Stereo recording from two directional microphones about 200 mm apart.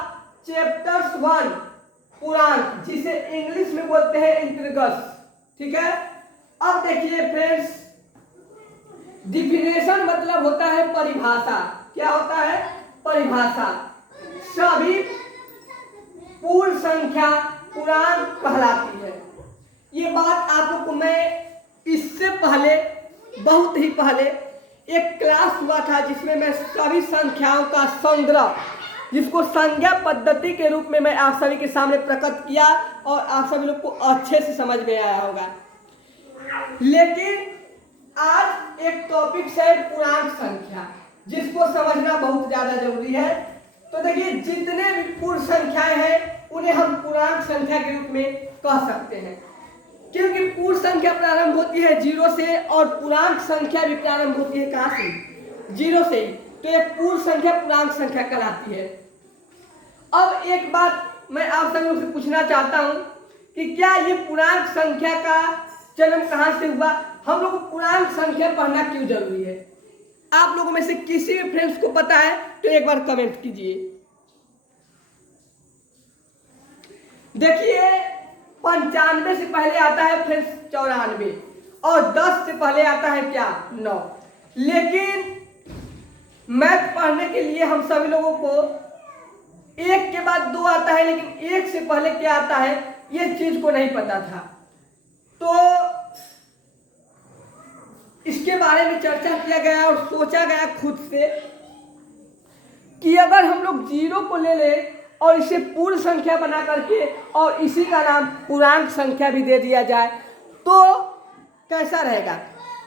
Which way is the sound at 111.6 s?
20° left (ahead or behind).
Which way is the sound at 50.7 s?
55° left (ahead or behind).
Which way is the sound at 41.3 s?
25° left (ahead or behind).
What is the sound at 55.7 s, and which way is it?
A woman's voice, 35° left (ahead or behind).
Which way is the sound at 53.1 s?
30° left (ahead or behind).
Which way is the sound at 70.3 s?
55° left (ahead or behind).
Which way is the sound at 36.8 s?
50° left (ahead or behind).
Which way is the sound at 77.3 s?
60° left (ahead or behind).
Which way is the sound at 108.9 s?
5° right (ahead or behind).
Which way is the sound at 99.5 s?
55° left (ahead or behind).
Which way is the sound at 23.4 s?
45° left (ahead or behind).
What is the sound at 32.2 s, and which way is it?
Speech, 30° left (ahead or behind).